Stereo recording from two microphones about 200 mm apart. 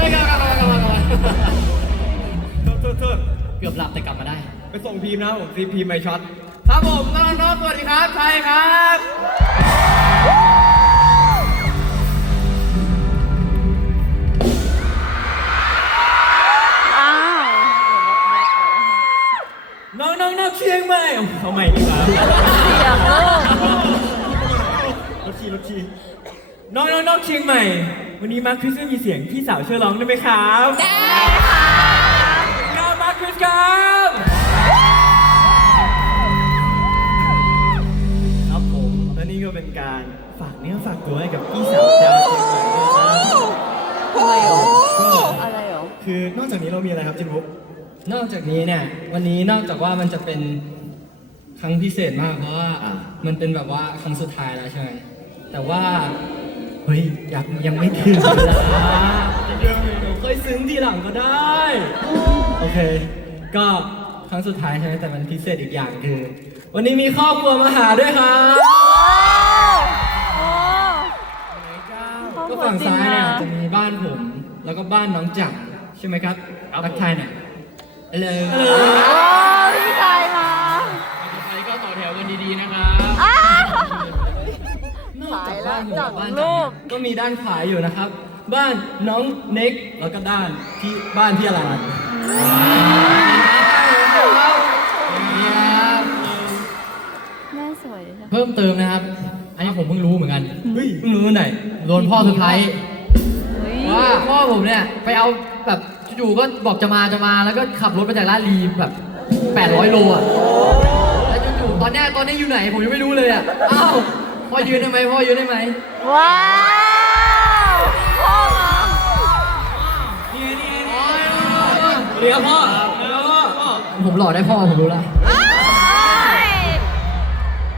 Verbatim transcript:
โทษโทษเกือบหลับแต่กลับมาได้ไปส่งพีมนะผมซีพีมไปช็อตครับผมน้องๆสวัสดีครับใช่ครับน้องๆนักเชียงใหม่เอาใหม่ดีกว่าเสียงลูกรถชีรถชีน้องๆนักเชียงใหม่วันนี้มาร์คคริสมีเสียงพี่สาวช่วยร้องได้ไหมครับได้ค่ะครับมาร์คคริสครับครับผมและนี่ก็เป็นการฝากเนื้อฝากตัวให้กับพี่สาวชาวเชียงใหม่ด้วยนะอะไรหรอคือนอกจากนี้เรามีอะไรครับจินบุ๊กนอกจากนี้เนี่ยวันนี้นอกจากว่ามันจะเป็นครั้งพิเศษมากเพราะว่ามันเป็นแบบว่าครั้งสุดท้ายแล้วใช่ไหมแต่ว่าเฮ้ยอยากยังไม่ถึงเวลาค่อยซึ้งทีหลังก็ได้โอเคก็ครั้งสุดท้ายใช่ไหมแต่มันพิเศษอีกอย่างคือวันนี้มีครอบครัวมาหาด้วยครับก็ฝั่งซ้ายเนี่ยจะมีบ้านผมแล้วก็บ้านน้องจังใช่ไหมครับรักไทยหน่อยเลยพี่ชายมาใครก็ต่อแถวกันดีๆนะครับนอกจากบ้านผมกับบ้านจังก็มีด้านขวาอยู่นะครับบ้านน้องเน็กแล้วก็ด้านที่บ้านพี่อลันแม่สวยเพิ่มเติมนะครับอันนี้ผมเพิ่งรู้เหมือนกันเพิ่งรู้ไหนโดนพ่อเซอร์ไพรส์ว่าพ่อผมเนี่ยไปเอาแบบจู่ๆก็บอกจะมาจะมาแล้วก็ขับรถมาจากลาดลีแบบแปดร้อยโลอ่ะแล้วจู่ๆตอนนี้ตอนนี้อยู่ไหนผมยังไม่รู้เลยอ่ะอ้าวพ่อยืนได้ไหมพ่อยืนได้ไหมว้าวพ่อมานี่นี่นี่เรียกพ่อผมหล่อได้พ่อผมรู้แล้ว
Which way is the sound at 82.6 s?
40° right (ahead or behind).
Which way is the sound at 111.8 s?
45° right (ahead or behind).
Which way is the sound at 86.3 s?
Centre (ahead or behind).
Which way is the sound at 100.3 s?
40° right (ahead or behind).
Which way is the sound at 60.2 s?
40° right (ahead or behind).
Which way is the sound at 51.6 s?
35° right (ahead or behind).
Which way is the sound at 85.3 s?
15° right (ahead or behind).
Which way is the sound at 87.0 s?
40° right (ahead or behind).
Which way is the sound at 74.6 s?
35° right (ahead or behind).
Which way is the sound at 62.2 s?
20° right (ahead or behind).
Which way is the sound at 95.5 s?
40° right (ahead or behind).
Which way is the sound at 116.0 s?
10° right (ahead or behind).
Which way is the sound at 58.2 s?
20° right (ahead or behind).